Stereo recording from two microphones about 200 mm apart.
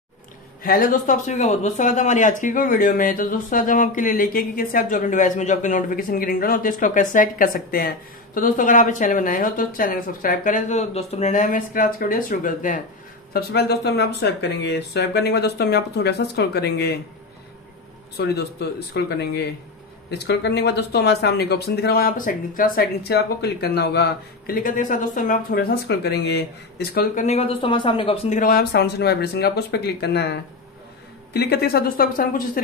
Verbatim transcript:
Hello दोस्तों, आप सभी का बहुत बहुत स्वागत है हमारी आज की वीडियो में। तो दोस्तों आज हम आपके लिए लेके कि कैसे आप जो अपने डिवाइस में जो आपके नोटिफिकेशन की रिंगटोन होती है उसको कैसे सेट कर सकते हैं। तो दोस्तों अगर आप इस चैनल बनाए हो तो चैनल को सब्सक्राइब करें। तो दोस्तों नया में इसके आज का वीडियो शुरू करते हैं। सबसे पहले दोस्तों हम यहाँ पर स्वाइप करेंगे। स्वाइप करने के बाद दोस्तों हम यहाँ पर थोड़ा सा स्क्रॉल करेंगे, सॉरी दोस्तों स्क्रॉल करेंगे। स्क्रॉल करने के बाद दोस्तों हमारे सामने एक ऑप्शन दिख रहा है, यहाँ पे सेटिंग्स का, सेटिंग्स से आपको क्लिक करना होगा। क्लिक करने के साथ दोस्तों हम थोड़ा सा स्क्रॉल करेंगे। स्क्रॉल करने के बाद दोस्तों हमारे सामने एक ऑप्शन दिख रहा है, यहाँ पे साउंड एंड वाइब्रेशन का, आपको उस पर क्लिक करना है। क्लिक करने के साथ दोस्तों आपके सामने कुछ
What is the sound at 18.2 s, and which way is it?
Speech, 55° left (ahead or behind).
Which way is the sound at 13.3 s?
55° left (ahead or behind).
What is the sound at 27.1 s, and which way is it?
Speech, 35° left (ahead or behind).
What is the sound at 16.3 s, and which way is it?
Speech, 55° left (ahead or behind).